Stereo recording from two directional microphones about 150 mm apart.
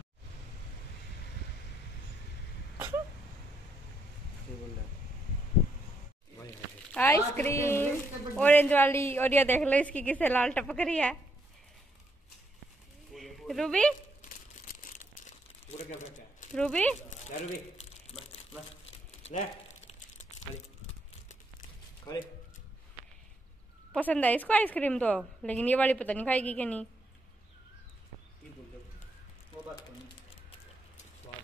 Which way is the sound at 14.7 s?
60° left (ahead or behind).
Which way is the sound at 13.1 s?
Centre (ahead or behind).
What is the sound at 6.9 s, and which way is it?
A woman's voice, 15° left (ahead or behind).